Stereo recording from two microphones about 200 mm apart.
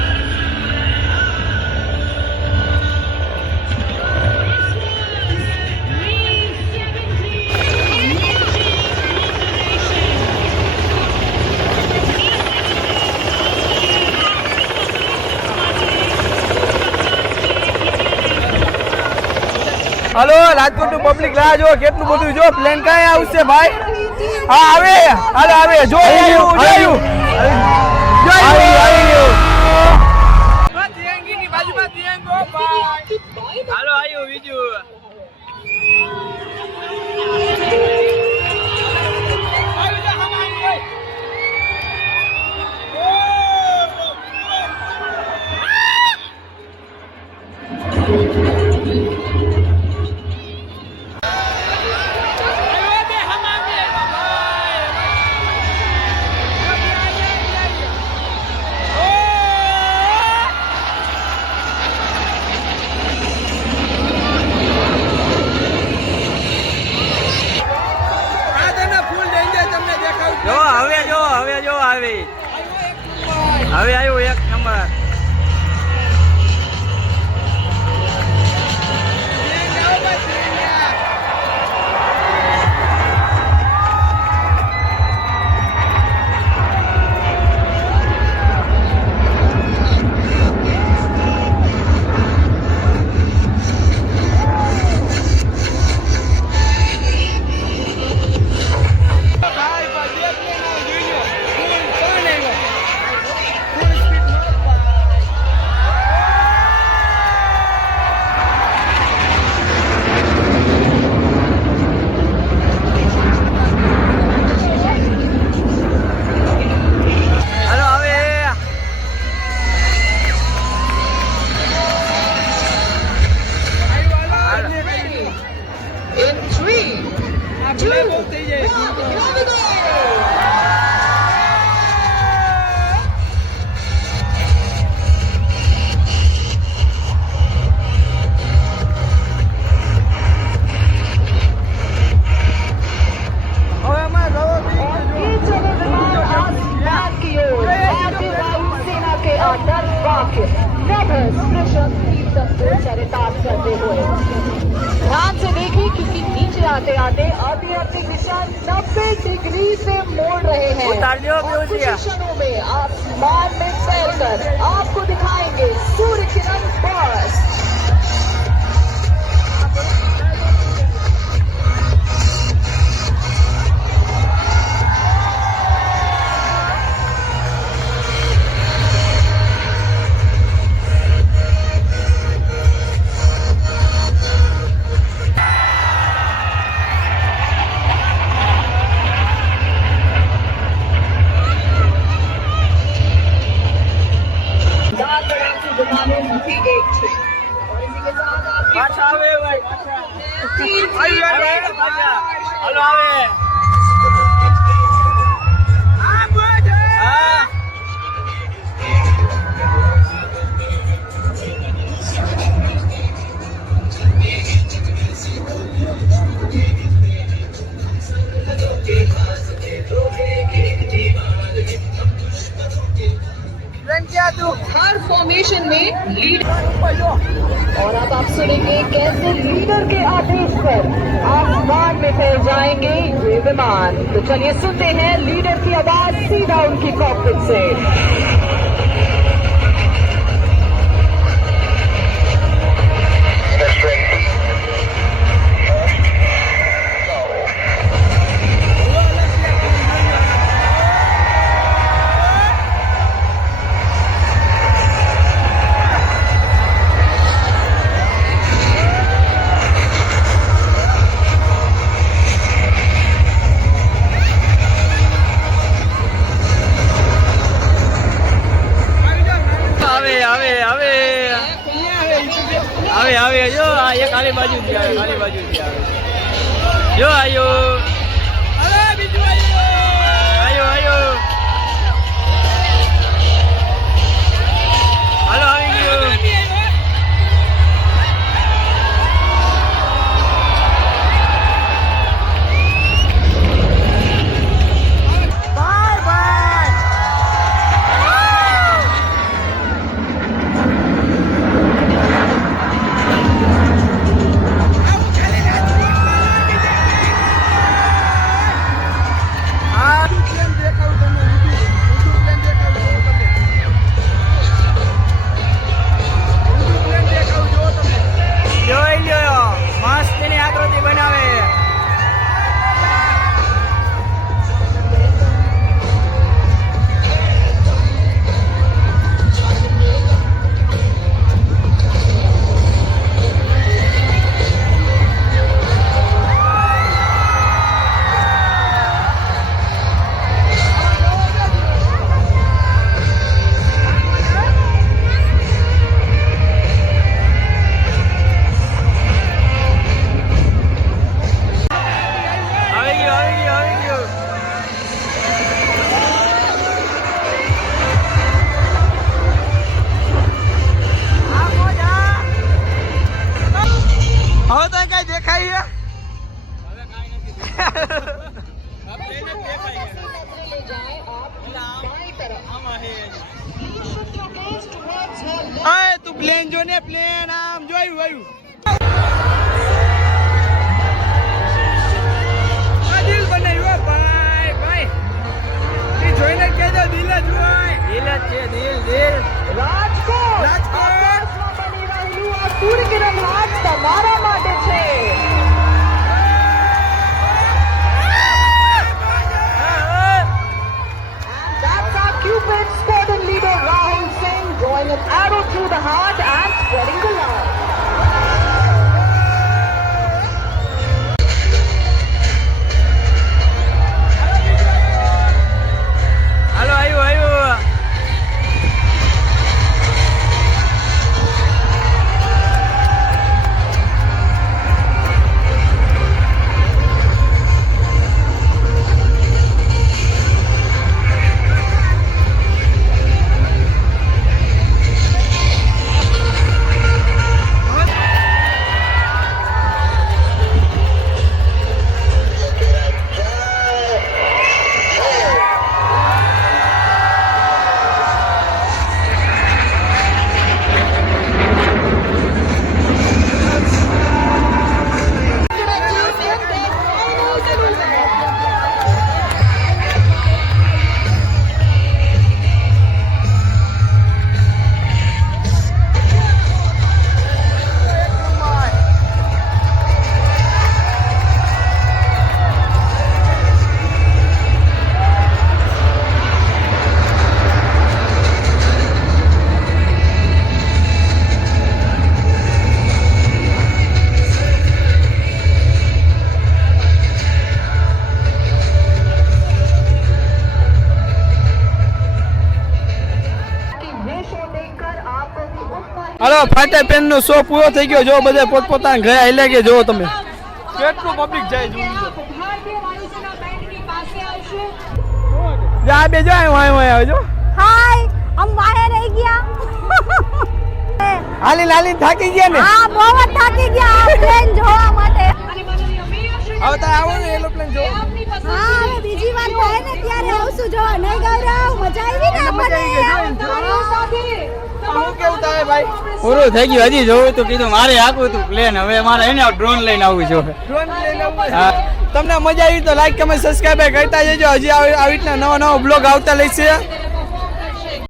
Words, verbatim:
Hello Rajkot નું public રાહ જો કેટલું બધું જો પ્લેન કાંઈ આવશે ભાઈ હા આવે હાલો આવે જો આવ્યું જોયું આવી આવી દિયાંગી ની બાજુમાં દિયાંગો ભાઈ હાલો આવ્યું બીજું હવે આવ્યું એક નંબર ध्यान से देखिए क्योंकि नीचे आते आते आधी अपनी दिशा नब्बे डिग्री से मोड़ रहे हैं और कुछ क्षणों में आसमान में तैरकर आपको दिखाएंगे सूर्य किरण बर्स्ट। हर फॉर्मेशन में लीडर और अब आप सुनेंगे कैसे लीडर के आदेश पर आसमान में फैल जाएंगे ये विमान। तो चलिए सुनते हैं लीडर की आवाज सीधा उनकी कॉकपिट से। આવે આવે જો આ એક આલી બાજુ થી આવે આલી બાજુ થી આવે જો આયો અરે બીજું આયો આયો હાલો આવી ગયો તું પ્લેન જો ને પ્લેન આમ જોયું આવ્યું આ દિલ બનાવ્યું ભાઈ ભાઈ એ જોઈને કહી દો દિલ જ હોય દિલ જ છે દિલ દિલ રાજકોટ રાજકોટ બની રહેલું આ સૂર્યકિરણ રાજ તમારા માટે છે Cupid squadron leader Rahul Singh drawing an arrow through the heart and spreading the love. Hello, ayo, ayo. Hello ફાટે pen no show પૂરો થઈ ગયો જો બધે પોતપોતાના ઘરે આઈ લાગે જો તમે કેટલું પબ્લિક જાય ભારતીય વાયુસેના બેન્ડની પાસે આવશે જા બે જો આય આય આવજો હાય हम वाहे रह गया हाली लाली થાકી ગયા ને હા બહુ જ થાકી ગયા પ્લેન જોવા માટે હવે તો આવો ને એરોપ્લેન જો હા હવે બીજી વાર થાય ને ત્યારે આવશું જોવા નહીં ગૌરવ મજા આવી ને આપણે હું કેવું થાય ભાઈ પૂરું થઈ ગયું હજી જોવું તો કીધું મારે આખું હતું પ્લેન હવે મારે એને ડ્રોન લઈને આવવું છે ડ્રોન લઈને આવવું હા તમને મજા આવી તો લાઈક કમેન્ટ સબસ્ક્રાઇબ કરતા જજો હજી આવી રીતના નવા નવા બ્લોગ આવતા રહેશે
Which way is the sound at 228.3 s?
20° right (ahead or behind).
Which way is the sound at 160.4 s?
15° right (ahead or behind).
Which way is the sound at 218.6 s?
55° right (ahead or behind).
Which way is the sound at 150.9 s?
5° left (ahead or behind).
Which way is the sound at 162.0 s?
20° right (ahead or behind).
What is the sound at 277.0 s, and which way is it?
Music, centre (ahead or behind).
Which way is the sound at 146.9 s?
5° left (ahead or behind).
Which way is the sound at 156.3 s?
Centre (ahead or behind).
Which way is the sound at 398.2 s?
Centre (ahead or behind).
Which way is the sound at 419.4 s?
65° right (ahead or behind).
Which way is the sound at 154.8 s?
Centre (ahead or behind).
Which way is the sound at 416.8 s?
10° left (ahead or behind).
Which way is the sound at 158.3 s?
15° right (ahead or behind).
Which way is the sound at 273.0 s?
5° left (ahead or behind).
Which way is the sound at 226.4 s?
20° right (ahead or behind).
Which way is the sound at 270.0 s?
Centre (ahead or behind).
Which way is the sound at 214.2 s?
55° right (ahead or behind).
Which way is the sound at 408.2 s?
15° right (ahead or behind).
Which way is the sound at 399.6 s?
5° left (ahead or behind).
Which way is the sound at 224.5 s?
55° right (ahead or behind).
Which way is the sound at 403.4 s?
15° right (ahead or behind).